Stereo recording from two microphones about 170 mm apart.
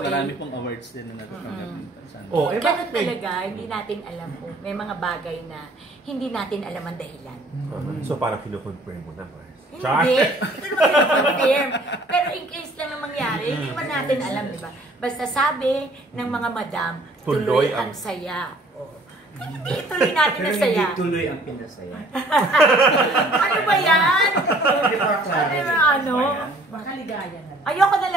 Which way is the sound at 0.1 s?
90° left.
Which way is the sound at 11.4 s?
90° left.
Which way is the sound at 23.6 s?
Centre (ahead or behind).